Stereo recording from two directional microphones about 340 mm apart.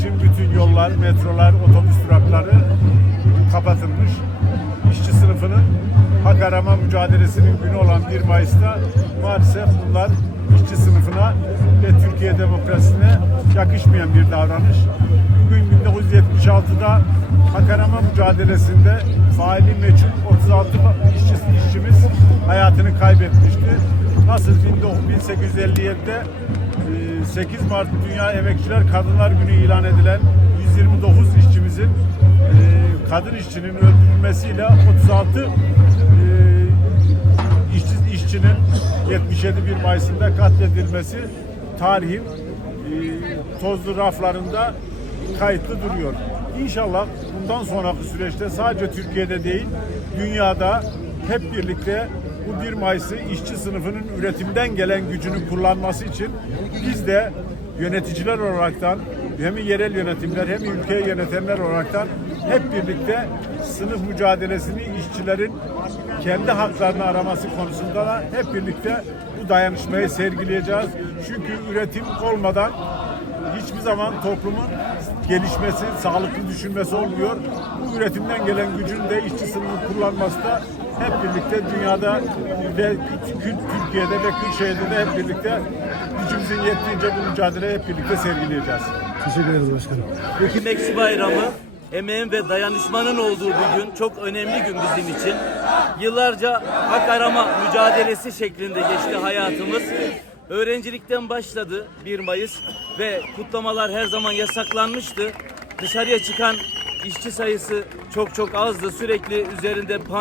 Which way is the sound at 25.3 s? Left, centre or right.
Centre.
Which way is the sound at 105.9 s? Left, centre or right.
Centre.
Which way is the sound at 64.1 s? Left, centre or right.
Centre.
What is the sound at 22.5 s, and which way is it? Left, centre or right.
Speech, centre.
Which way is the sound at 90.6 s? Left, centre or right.
Centre.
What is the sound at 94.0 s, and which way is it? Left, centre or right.
Speech, centre.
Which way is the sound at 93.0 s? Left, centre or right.
Left.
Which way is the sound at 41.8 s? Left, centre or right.
Centre.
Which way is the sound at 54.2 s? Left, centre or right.
Centre.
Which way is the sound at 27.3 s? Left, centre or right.
Centre.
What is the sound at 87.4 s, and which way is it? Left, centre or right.
A man's voice, centre.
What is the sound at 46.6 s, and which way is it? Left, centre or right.
A man's voice, centre.